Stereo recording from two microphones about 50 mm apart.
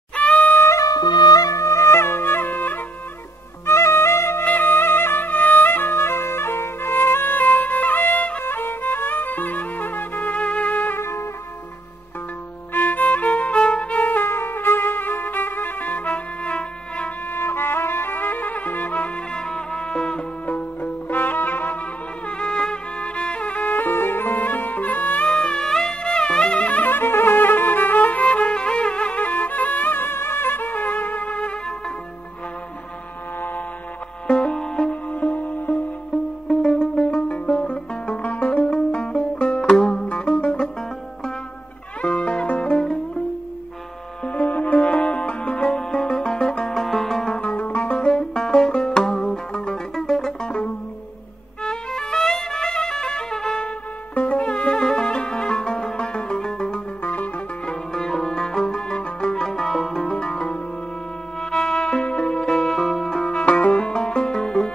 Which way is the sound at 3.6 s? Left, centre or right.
Left.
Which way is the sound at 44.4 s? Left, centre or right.
Left.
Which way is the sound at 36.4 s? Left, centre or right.
Centre.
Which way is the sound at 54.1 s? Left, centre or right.
Left.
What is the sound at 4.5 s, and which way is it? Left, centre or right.
Music, left.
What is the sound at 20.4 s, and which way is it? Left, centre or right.
Music, left.